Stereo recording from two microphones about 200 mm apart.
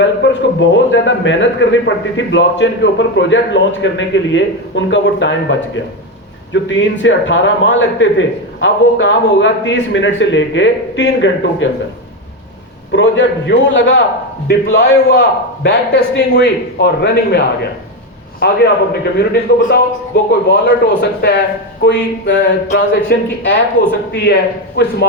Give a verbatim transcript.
Developers को बहुत ज्यादा मेहनत करनी पड़ती थी ब्लॉकचेन के ऊपर प्रोजेक्ट लॉन्च करने के लिए, उनका वो टाइम बच गया। जो तीन से अठारह माह लगते थे, अब वो काम होगा तीस मिनट से लेके तीन घंटों के अंदर। प्रोजेक्ट यूं लगा, डिप्लॉय हुआ, बैक टेस्टिंग हुई और रनिंग में आ गया। आगे आप अपने कम्युनिटीज को बताओ, वो कोई वॉलेट हो सकता है, कोई ट्रांजैक्शन की ऐप हो सकती है, कोई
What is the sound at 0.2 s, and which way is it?
A man's voice, 65° left (ahead or behind).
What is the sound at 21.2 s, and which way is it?
A man's voice, 55° left (ahead or behind).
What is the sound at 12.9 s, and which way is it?
A man's voice, 65° left (ahead or behind).